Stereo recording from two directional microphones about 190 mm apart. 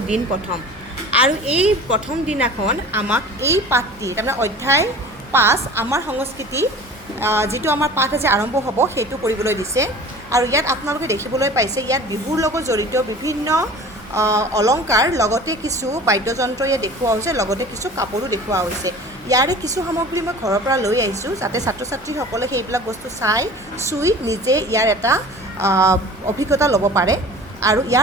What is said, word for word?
দিন প্ৰথম আৰু এই প্ৰথম দিনাখন আমাক এই পাঠটি তাৰমানে অধ্যায় পাঁচ আমাৰ সংস্কৃতি যেটো আমাৰ পাঠ আছে আৰম্ভ হ'ব সেইটো কৰিবলৈ দিছে আৰু ইয়াত আপোনালোকে দেখিবলৈ পাইছে ইয়াত বিহুৰ লগত জড়িত বিভিন্ন অলংকাৰ লগতে কিছু বাদ্যযন্ত্ৰ ইয়াত দেখুওৱা হৈছে লগতে কিছু কাপোৰো দেখুওৱা হৈছে ইয়াৰে কিছু সামগ্ৰী মই ঘৰৰ পৰা লৈ আহিছোঁ যাতে ছাত্ৰ ছাত্ৰীসকলে সেইবিলাক বস্তু চাই চুই নিজে ইয়াৰ এটা অভিজ্ঞতা ল'ব পাৰে আৰু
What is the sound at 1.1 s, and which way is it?
A child's voice, 5° right (ahead or behind).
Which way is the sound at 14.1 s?
15° right (ahead or behind).